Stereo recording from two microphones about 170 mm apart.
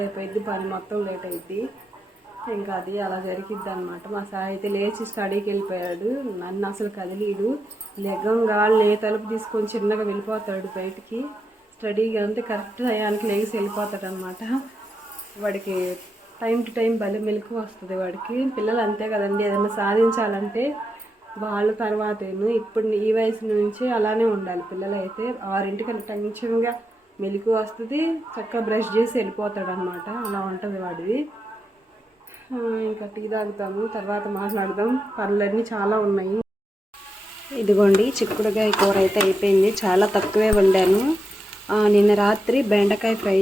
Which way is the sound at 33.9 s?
15° right (ahead or behind).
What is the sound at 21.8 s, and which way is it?
Speech, 10° right (ahead or behind).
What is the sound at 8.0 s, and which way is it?
Speech, 15° right (ahead or behind).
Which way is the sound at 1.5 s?
10° right (ahead or behind).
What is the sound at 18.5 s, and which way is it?
Speech, 10° right (ahead or behind).